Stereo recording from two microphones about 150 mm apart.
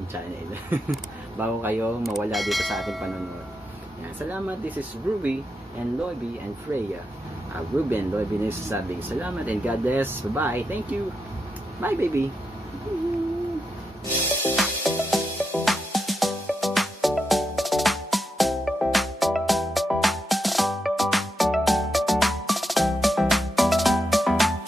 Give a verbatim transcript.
channel bago kayo mawala dito sa ating panonood. Yan, salamat. This is Ruby and Loiby and Freya. Uh, Ruben, Loiby na sasabing salamat and God bless. Bye-bye. Thank you. Bye, baby.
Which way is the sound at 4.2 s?
10° right (ahead or behind).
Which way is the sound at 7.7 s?
10° right (ahead or behind).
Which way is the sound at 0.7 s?
15° right (ahead or behind).